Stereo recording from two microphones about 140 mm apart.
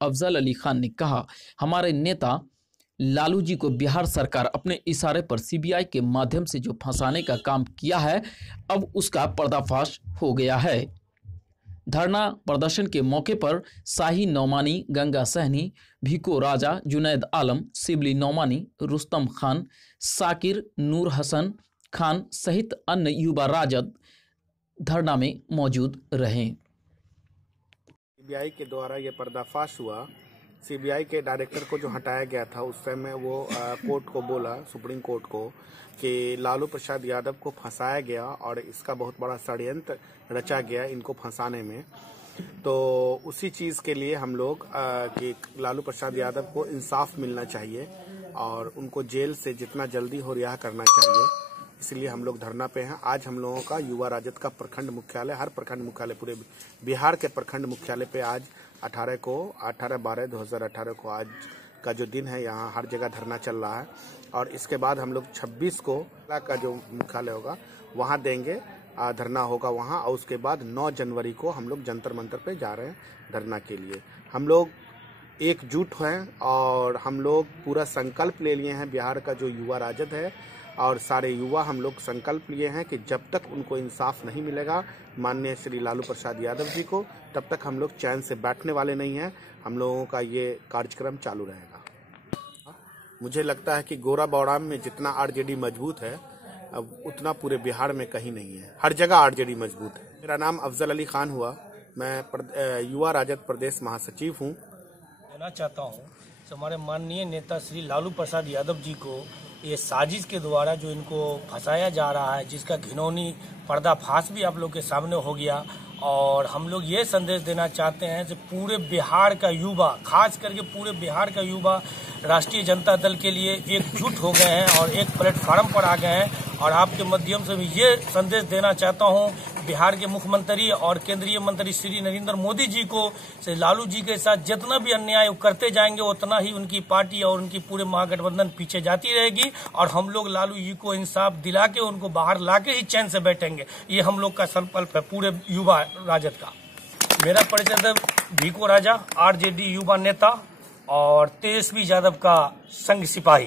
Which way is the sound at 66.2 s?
20° right (ahead or behind).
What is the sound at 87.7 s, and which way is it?
Speech, 25° right (ahead or behind).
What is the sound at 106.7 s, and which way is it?
A man's voice, centre (ahead or behind).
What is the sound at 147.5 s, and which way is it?
A man's voice, 5° right (ahead or behind).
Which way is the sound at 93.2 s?
10° right (ahead or behind).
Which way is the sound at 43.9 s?
20° right (ahead or behind).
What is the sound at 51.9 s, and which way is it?
Speech, 20° right (ahead or behind).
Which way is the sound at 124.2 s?
40° right (ahead or behind).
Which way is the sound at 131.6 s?
5° right (ahead or behind).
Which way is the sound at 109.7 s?
10° right (ahead or behind).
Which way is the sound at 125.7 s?
10° right (ahead or behind).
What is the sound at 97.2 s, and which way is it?
A man's voice, 5° right (ahead or behind).